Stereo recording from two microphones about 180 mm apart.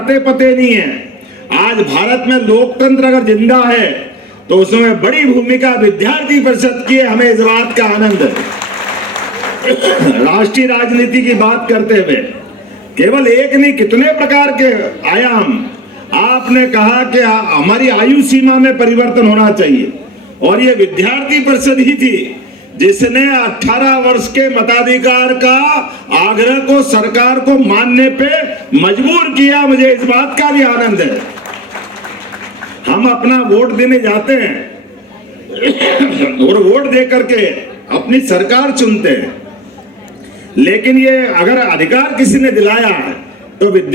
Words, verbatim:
पते नहीं है। आज भारत में लोकतंत्र अगर जिंदा है तो उसमें बड़ी भूमिका विद्यार्थी परिषद की है। हमें इस बात का आनंद है। राष्ट्रीय राजनीति की बात करते हुए केवल एक नहीं, कितने प्रकार के आयाम। आपने कहा कि हमारी आयु सीमा में परिवर्तन होना चाहिए, और ये विद्यार्थी परिषद ही थी जिसने अठारह वर्ष के मताधिकार का आग्रह को सरकार को मानने पे मजबूर किया। मुझे इस बात का भी आनंद है। हम अपना वोट देने जाते हैं और वोट दे करके अपनी सरकार चुनते हैं, लेकिन ये अगर अधिकार किसी ने दिलाया है तो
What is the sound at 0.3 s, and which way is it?
A man's voice, 60° right (ahead or behind).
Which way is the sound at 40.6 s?
60° right (ahead or behind).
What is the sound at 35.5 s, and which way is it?
A man's voice, 60° right (ahead or behind).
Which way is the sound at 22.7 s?
55° right (ahead or behind).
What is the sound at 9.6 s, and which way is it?
A man's voice, 55° right (ahead or behind).